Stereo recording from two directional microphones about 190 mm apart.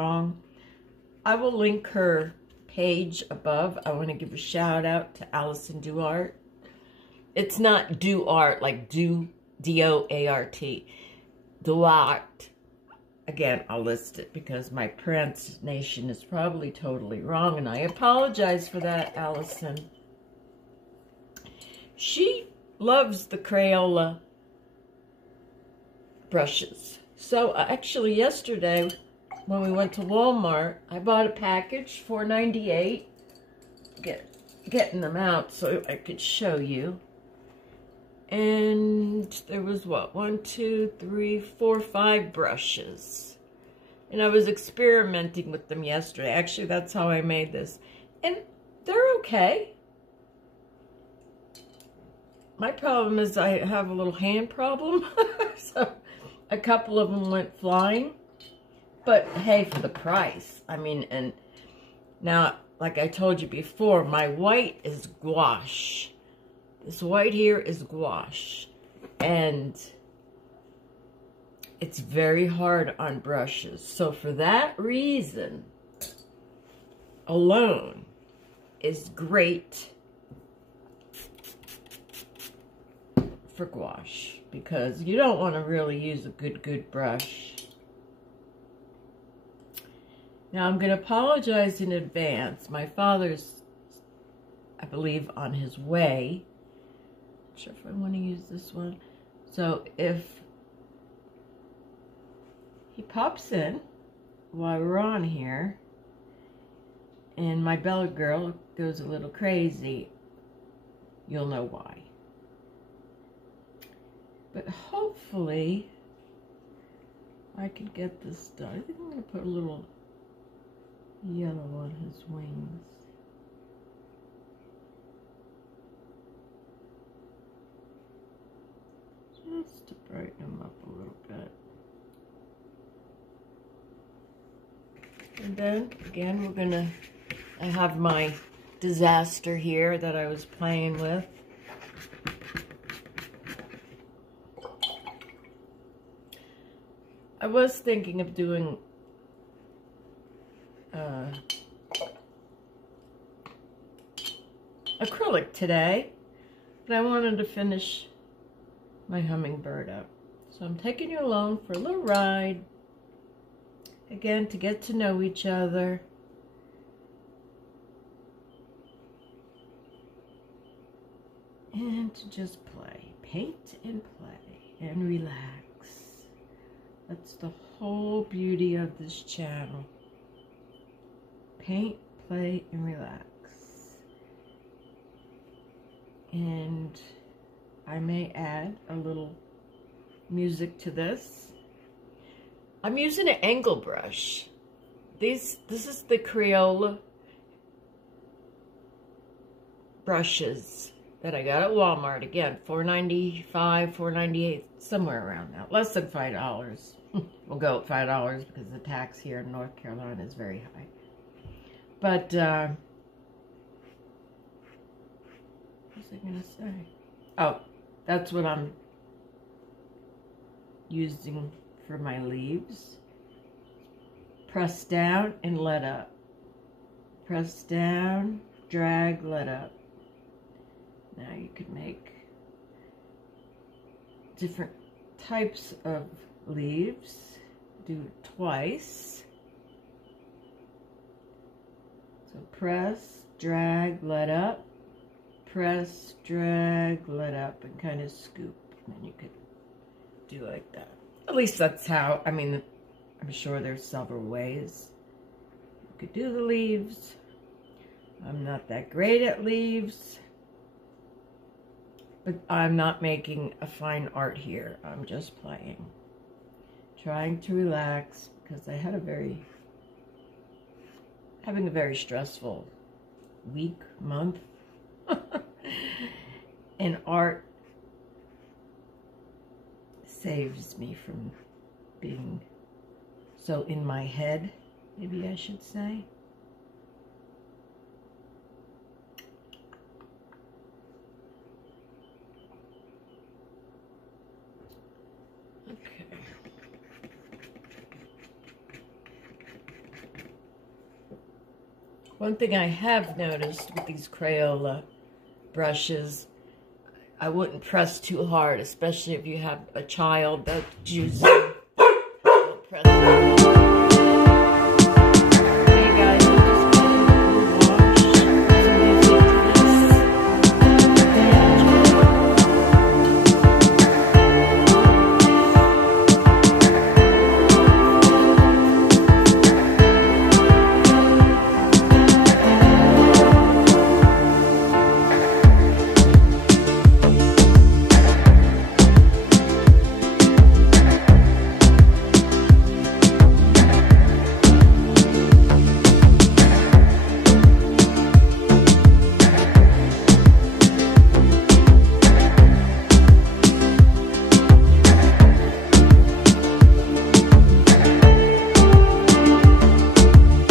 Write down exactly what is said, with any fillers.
wrong. I will link her page above. I want to give a shout out to Allison Duart. It's not Duart, like do, D O A R T. Duart. Again, I'll list it because my pronunciation is probably totally wrong, and I apologize for that, Allison. She loves the Crayola brushes. So actually yesterday when we went to Walmart, I bought a package, four ninety-eight. Get getting them out so I could show you. And there was what, one, two, three, four, five brushes. And I was experimenting with them yesterday. Actually, that's how I made this. And they're okay. My problem is I have a little hand problem. So a couple of them went flying. But hey, for the price. I mean, and now, like I told you before, my white is gouache. This white here is gouache, and it's very hard on brushes. So for that reason alone is great for gouache, because you don't want to really use a good, good brush. Now I'm going to apologize in advance. My father's, I believe, on his way. Not sure if I want to use this one. So if he pops in while we're on here and my Bella girl goes a little crazy, you'll know why. But hopefully I can get this done. I think I'm going to put a little yellow on his wings. Just to brighten them up a little bit. And then, again, we're going to, I have my disaster here that I was playing with. I was thinking of doing uh, acrylic today, but I wanted to finish my hummingbird up. So I'm taking you along for a little ride, again, to get to know each other. And to just play, paint and play and relax. That's the whole beauty of this channel. Paint, play, and relax. And I may add a little music to this. I'm using an angle brush. These, this is the Crayola brushes that I got at Walmart. Again, four ninety-five, four ninety-eight, somewhere around that. Less than five dollars. We'll go at five dollars because the tax here in North Carolina is very high. But, uh, what was I going to say? Oh, that's what I'm using for my leaves. Press down and let up. Press down, drag, let up. Now you can make different types of leaves. Do it twice. So press, drag, let up. Press, drag, let up, and kind of scoop. And then you could do like that. At least that's how, I mean, I'm sure there's several ways you could do the leaves. I'm not that great at leaves. But I'm not making a fine art here. I'm just playing. Trying to relax because I had a very, having a very stressful week, month. And art saves me from being so in my head, maybe I should say. One thing I have noticed with these Crayola brushes, I wouldn't press too hard, especially if you have a child that's using. Don't press too hard. Hey guys, I'm just going to watch some music to this.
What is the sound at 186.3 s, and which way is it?
Speech, 30° right (ahead or behind).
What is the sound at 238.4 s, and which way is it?
Speech, 30° right (ahead or behind).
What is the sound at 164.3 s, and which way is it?
Speech, 25° right (ahead or behind).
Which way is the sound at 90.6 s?
30° right (ahead or behind).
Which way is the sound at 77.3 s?
35° right (ahead or behind).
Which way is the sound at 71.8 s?
30° right (ahead or behind).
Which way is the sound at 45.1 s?
35° right (ahead or behind).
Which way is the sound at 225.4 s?
30° right (ahead or behind).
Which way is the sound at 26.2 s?
35° right (ahead or behind).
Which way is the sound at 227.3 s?
25° right (ahead or behind).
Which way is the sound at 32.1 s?
15° right (ahead or behind).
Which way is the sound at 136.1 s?
40° right (ahead or behind).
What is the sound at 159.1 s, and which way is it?
Speech, 25° right (ahead or behind).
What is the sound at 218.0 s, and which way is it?
Speech, 30° right (ahead or behind).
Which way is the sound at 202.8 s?
35° right (ahead or behind).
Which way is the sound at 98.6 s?
30° right (ahead or behind).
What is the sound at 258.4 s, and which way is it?
Speech, 25° right (ahead or behind).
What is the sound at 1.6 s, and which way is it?
Speech, 30° right (ahead or behind).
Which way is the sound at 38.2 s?
30° right (ahead or behind).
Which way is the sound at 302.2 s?
30° right (ahead or behind).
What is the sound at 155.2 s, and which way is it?
A woman's voice, 25° right (ahead or behind).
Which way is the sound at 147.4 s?
30° right (ahead or behind).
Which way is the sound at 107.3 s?
25° right (ahead or behind).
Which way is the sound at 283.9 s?
25° right (ahead or behind).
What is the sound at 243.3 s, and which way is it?
Speech, 25° right (ahead or behind).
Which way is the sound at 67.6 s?
35° right (ahead or behind).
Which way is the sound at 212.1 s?
25° right (ahead or behind).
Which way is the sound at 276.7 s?
25° right (ahead or behind).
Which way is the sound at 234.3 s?
30° right (ahead or behind).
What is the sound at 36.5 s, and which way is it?
A woman's voice, 15° right (ahead or behind).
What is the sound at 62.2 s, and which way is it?
Speech, 30° right (ahead or behind).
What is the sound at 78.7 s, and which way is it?
Speech, 30° right (ahead or behind).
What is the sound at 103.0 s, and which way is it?
Speech, 30° right (ahead or behind).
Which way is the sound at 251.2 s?
30° right (ahead or behind).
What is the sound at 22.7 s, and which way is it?
Speech, 35° right (ahead or behind).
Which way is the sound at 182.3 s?
30° right (ahead or behind).